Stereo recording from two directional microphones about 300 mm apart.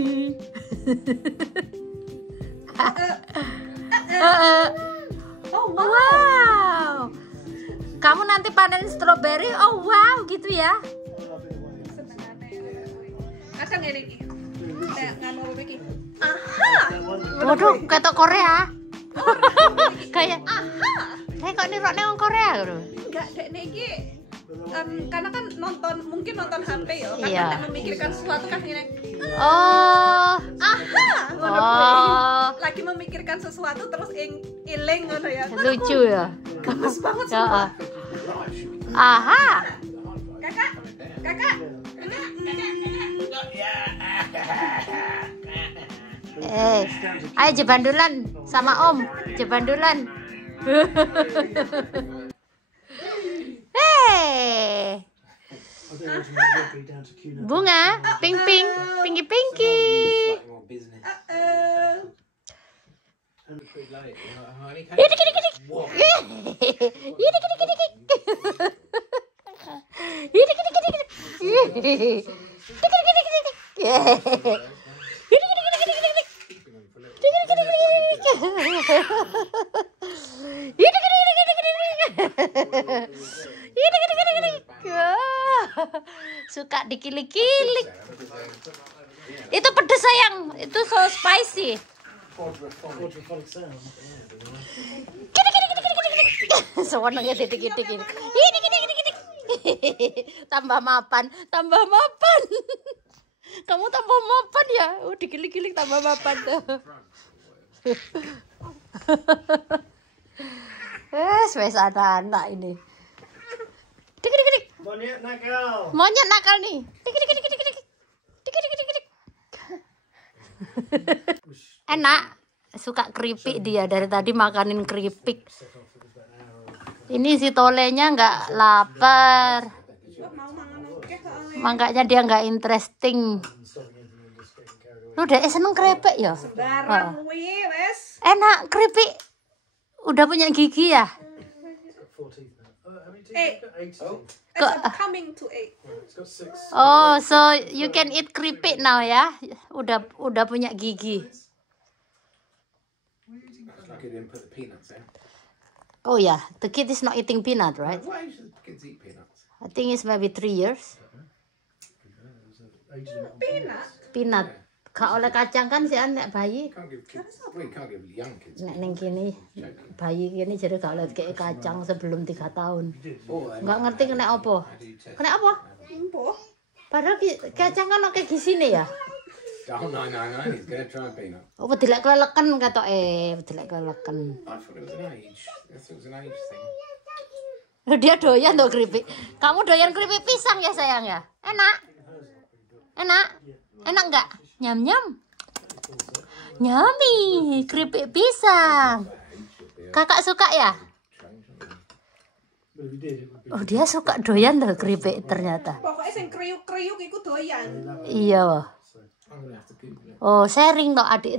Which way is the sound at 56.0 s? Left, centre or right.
Right.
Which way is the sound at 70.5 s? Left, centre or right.
Centre.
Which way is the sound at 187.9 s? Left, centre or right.
Right.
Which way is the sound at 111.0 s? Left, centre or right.
Centre.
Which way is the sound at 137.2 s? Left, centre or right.
Right.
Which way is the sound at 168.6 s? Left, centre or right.
Right.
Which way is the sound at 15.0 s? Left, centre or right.
Right.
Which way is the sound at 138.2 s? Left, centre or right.
Centre.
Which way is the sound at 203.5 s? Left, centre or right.
Centre.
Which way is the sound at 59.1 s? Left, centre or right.
Centre.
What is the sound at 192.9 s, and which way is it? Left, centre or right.
A child's voice, centre.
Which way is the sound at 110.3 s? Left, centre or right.
Centre.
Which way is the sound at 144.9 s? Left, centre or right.
Right.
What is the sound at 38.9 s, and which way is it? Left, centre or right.
Speech, centre.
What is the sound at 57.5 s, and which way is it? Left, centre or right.
Speech, centre.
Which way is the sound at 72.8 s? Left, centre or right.
Centre.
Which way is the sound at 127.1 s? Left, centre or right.
Centre.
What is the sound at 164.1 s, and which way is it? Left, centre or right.
Music, right.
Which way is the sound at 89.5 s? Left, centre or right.
Centre.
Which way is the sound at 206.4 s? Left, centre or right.
Right.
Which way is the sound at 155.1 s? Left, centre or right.
Centre.